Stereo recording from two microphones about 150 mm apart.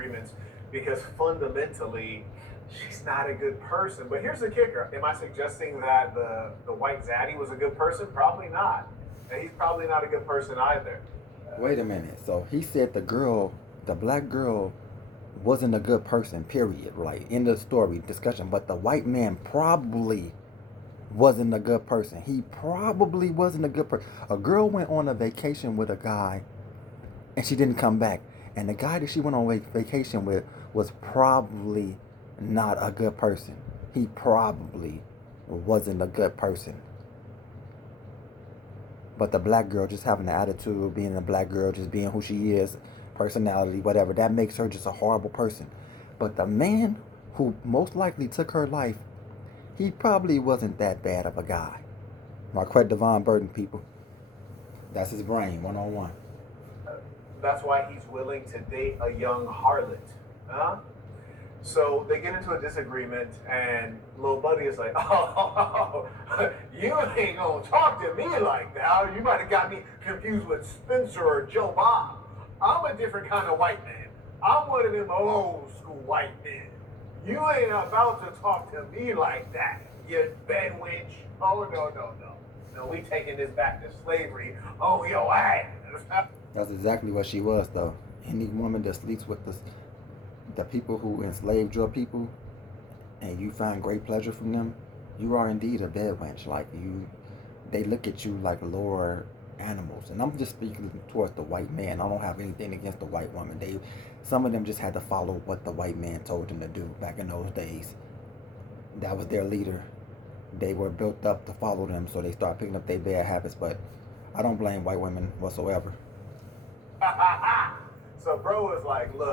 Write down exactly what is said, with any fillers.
agreements because fundamentally she's not a good person. But here's the kicker. Am I suggesting that the, the white zaddy was a good person? Probably not. And he's probably not a good person either. Wait a minute. So he said the girl, the black girl, wasn't a good person, period. Like, end of the story, discussion. But the white man probably wasn't a good person. He probably wasn't a good person. A girl went on a vacation with a guy and she didn't come back. And the guy that she went on vacation with was probably not a good person. He probably wasn't a good person. But the black girl just having the attitude, being a black girl, just being who she is, personality, whatever, that makes her just a horrible person. But the man who most likely took her life, he probably wasn't that bad of a guy. Marquette Devon Burton, people. That's his brain, one on one. That's why he's willing to date a young harlot. Huh? So they get into a disagreement, and Lil Buddy is like, oh, you ain't gonna talk to me like that. You might have got me confused with Spencer or Joe Bob. I'm a different kind of white man. I'm one of them old school white men. You ain't about to talk to me like that, you bed wench. Oh, no, no, no. No, we taking this back to slavery. Oh, yo, ass. That's exactly what she was, though. Any woman that sleeps with the, the people who enslaved your people, and you find great pleasure from them, you are indeed a bed wench. Like, you, they look at you like lower animals. And I'm just speaking towards the white man. I don't have anything against the white woman. They, some of them just had to follow what the white man told them to do back in those days. That was their leader. They were built up to follow them, so they start picking up their bad habits. But I don't blame white women whatsoever. So bro is like, look.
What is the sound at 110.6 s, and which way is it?
A man's voice, 35° left (ahead or behind).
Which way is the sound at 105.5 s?
75° left (ahead or behind).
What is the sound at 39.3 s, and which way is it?
Speech, 30° left (ahead or behind).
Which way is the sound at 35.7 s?
30° left (ahead or behind).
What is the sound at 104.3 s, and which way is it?
A man's voice, 35° left (ahead or behind).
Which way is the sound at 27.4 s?
30° left (ahead or behind).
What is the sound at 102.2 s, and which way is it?
Speech, 80° left.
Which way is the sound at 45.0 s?
35° left (ahead or behind).